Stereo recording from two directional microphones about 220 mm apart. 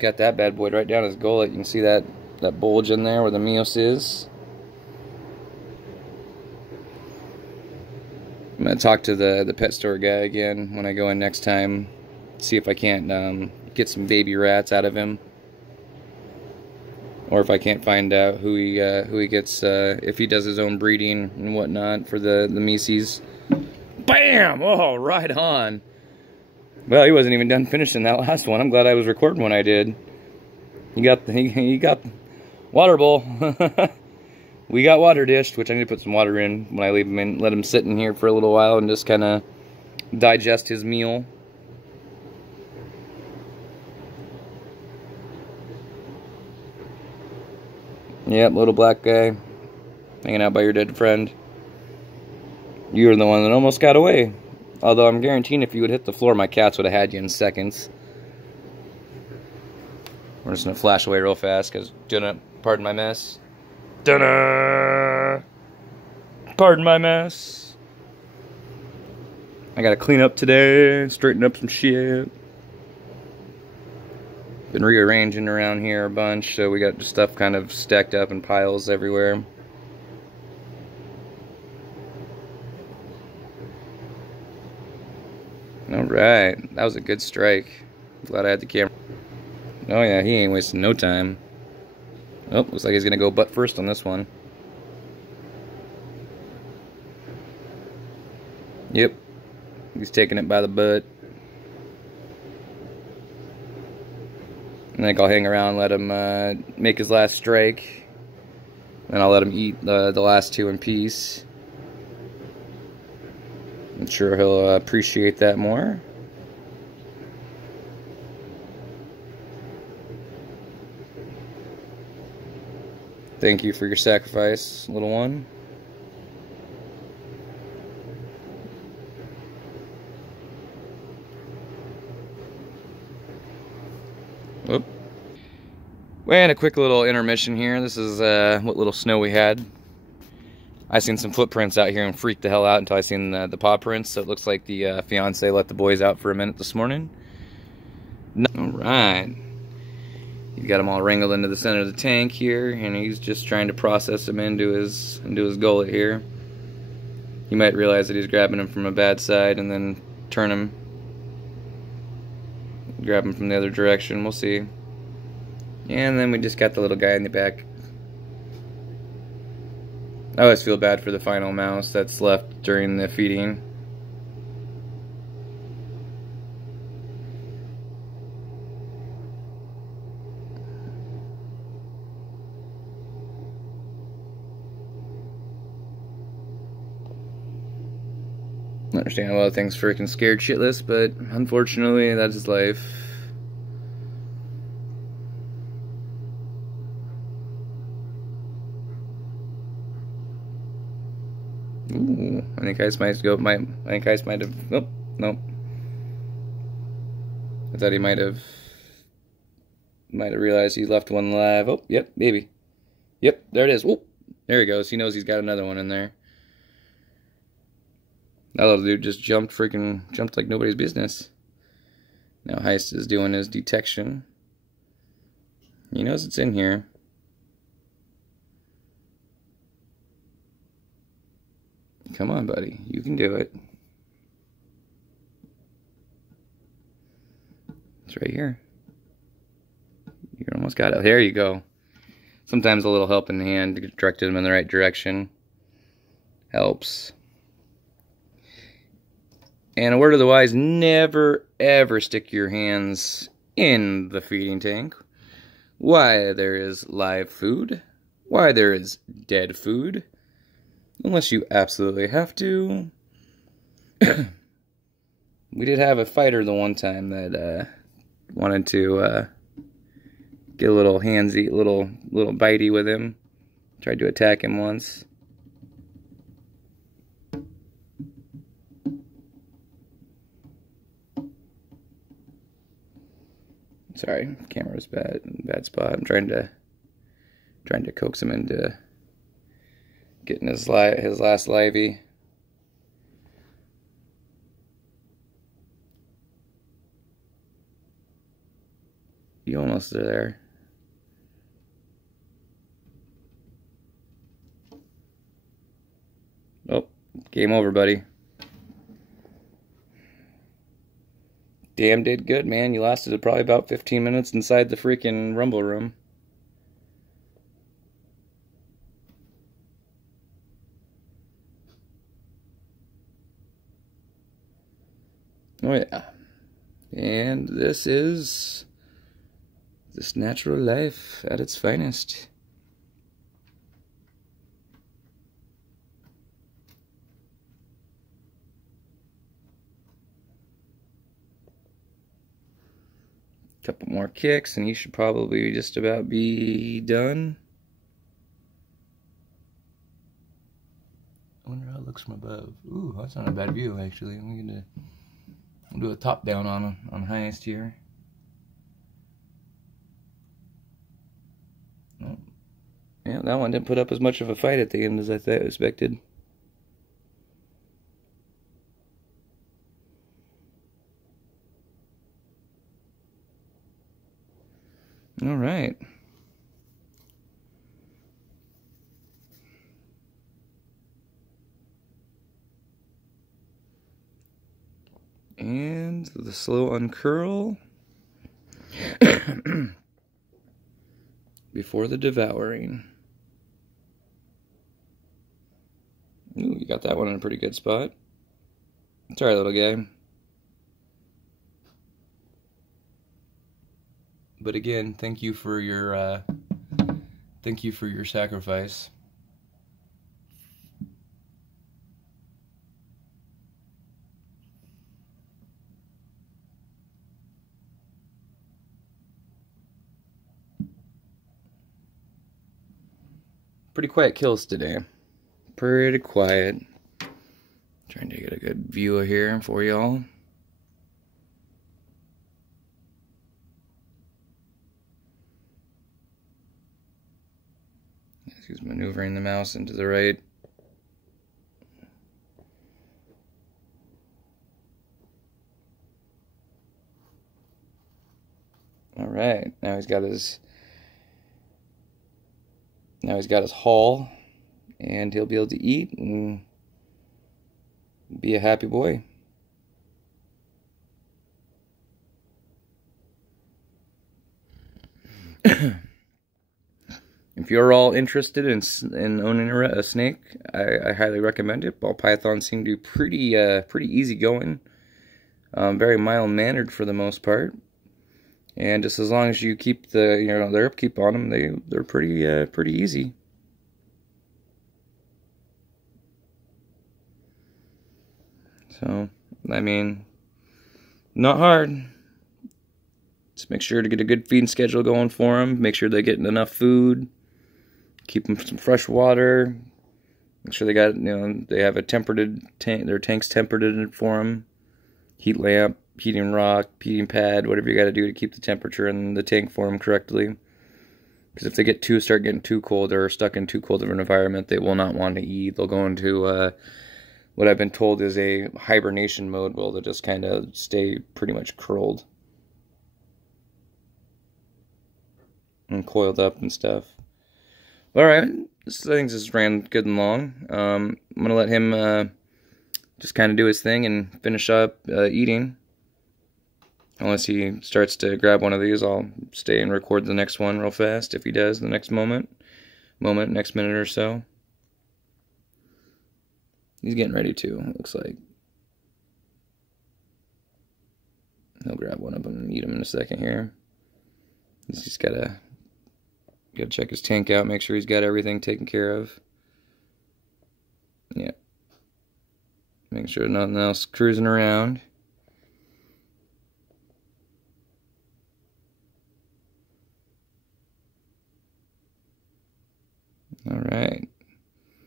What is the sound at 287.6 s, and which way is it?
Speech, 15° right (ahead or behind).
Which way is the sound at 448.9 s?
10° right (ahead or behind).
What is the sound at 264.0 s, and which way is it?
Cough, 25° right (ahead or behind).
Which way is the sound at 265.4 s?
20° right (ahead or behind).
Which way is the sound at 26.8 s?
10° right (ahead or behind).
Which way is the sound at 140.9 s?
5° left (ahead or behind).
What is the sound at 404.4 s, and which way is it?
Speech, 30° right (ahead or behind).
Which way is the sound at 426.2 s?
30° right (ahead or behind).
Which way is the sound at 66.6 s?
5° right (ahead or behind).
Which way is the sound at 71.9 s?
10° right (ahead or behind).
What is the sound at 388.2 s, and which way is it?
Throat clearing, centre (ahead or behind).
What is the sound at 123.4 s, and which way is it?
Speech, 15° right (ahead or behind).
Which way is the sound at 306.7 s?
10° right (ahead or behind).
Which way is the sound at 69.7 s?
5° right (ahead or behind).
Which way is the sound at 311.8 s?
10° right (ahead or behind).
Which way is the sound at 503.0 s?
10° right (ahead or behind).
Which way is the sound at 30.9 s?
10° right (ahead or behind).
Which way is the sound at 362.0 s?
25° right (ahead or behind).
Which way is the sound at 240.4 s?
5° right (ahead or behind).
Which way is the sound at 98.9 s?
15° right (ahead or behind).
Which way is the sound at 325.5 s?
20° right (ahead or behind).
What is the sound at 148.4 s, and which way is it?
Speech, centre (ahead or behind).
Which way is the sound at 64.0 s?
5° right (ahead or behind).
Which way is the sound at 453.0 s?
20° right (ahead or behind).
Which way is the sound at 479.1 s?
10° right (ahead or behind).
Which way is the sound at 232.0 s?
20° right (ahead or behind).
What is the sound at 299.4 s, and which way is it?
Speech, 10° right (ahead or behind).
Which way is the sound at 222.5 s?
20° right (ahead or behind).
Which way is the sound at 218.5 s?
35° right (ahead or behind).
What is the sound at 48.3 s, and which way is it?
Speech, 10° left (ahead or behind).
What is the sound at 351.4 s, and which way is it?
Speech, 20° right (ahead or behind).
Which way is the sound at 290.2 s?
5° right (ahead or behind).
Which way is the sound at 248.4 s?
Centre (ahead or behind).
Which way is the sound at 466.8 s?
15° right (ahead or behind).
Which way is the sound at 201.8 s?
10° right (ahead or behind).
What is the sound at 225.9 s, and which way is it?
Speech, 25° right (ahead or behind).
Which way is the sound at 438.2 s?
45° right (ahead or behind).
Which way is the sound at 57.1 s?
15° right (ahead or behind).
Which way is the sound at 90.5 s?
30° right (ahead or behind).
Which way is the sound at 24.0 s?
20° right (ahead or behind).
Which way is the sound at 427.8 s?
35° right (ahead or behind).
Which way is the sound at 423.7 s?
25° right (ahead or behind).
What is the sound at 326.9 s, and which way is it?
Speech, 20° right (ahead or behind).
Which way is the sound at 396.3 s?
25° right (ahead or behind).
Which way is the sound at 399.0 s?
25° right (ahead or behind).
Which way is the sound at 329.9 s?
30° right (ahead or behind).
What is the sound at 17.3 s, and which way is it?
Speech, 30° right (ahead or behind).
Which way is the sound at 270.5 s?
15° right (ahead or behind).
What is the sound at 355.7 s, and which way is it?
Speech, 20° right (ahead or behind).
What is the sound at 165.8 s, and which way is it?
Speech, 5° right (ahead or behind).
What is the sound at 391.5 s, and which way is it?
Speech, 30° right (ahead or behind).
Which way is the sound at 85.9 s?
5° right (ahead or behind).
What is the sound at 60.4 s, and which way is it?
Speech, 15° right (ahead or behind).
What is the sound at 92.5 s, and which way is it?
Speech, 20° right (ahead or behind).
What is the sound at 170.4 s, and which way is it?
Speech, 10° right (ahead or behind).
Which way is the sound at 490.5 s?
5° left (ahead or behind).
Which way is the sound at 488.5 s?
5° right (ahead or behind).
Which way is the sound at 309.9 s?
5° right (ahead or behind).